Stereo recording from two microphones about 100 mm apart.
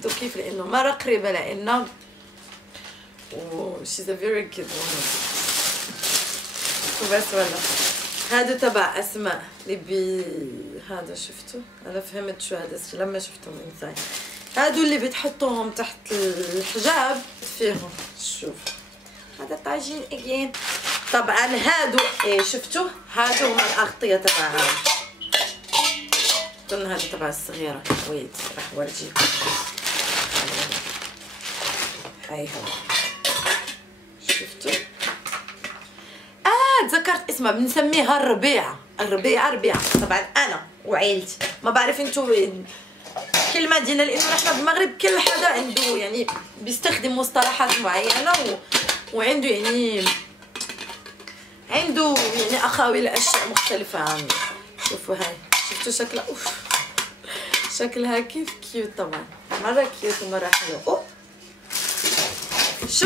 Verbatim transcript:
كيف لانه مره قريبه لعنا و she's a very cute woman. وبس ولا هادو تبع اسماء اللي بي هذا شفتوا انا فهمت شو هذا لما شفتهم انسان. هادو اللي بتحطوهم تحت الحجاب فيهم. شوف هذا طاجين اجين. طبعا هادو ايه شفتوا هادو هما الاغطيه تبعها. اظن هادو تبع الصغيره. ويت راح اورجيكم. هاي هو شفتوا. اه تذكرت اسمها بنسميها الربيعه. الربيعه ربيعه. طبعا انا وعيلتي ما بعرف انتو وين كلمه ديالنا لانه نحن بالمغرب كل حدا عنده يعني بيستخدم مصطلحات معينه و... وعنده يعني عنده يعني اخاوي لاشياء مختلفه عنه. شوفوا هاي شفتوا شكلها اوف شكلها كيف كيوت. طبعا مره كيوت ومره حلوه.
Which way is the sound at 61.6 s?
35° left (ahead or behind).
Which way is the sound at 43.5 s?
10° left (ahead or behind).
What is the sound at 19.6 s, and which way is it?
Speech, centre (ahead or behind).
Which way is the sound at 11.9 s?
Centre (ahead or behind).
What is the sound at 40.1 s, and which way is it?
Dishes, 5° left (ahead or behind).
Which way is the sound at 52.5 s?
5° left (ahead or behind).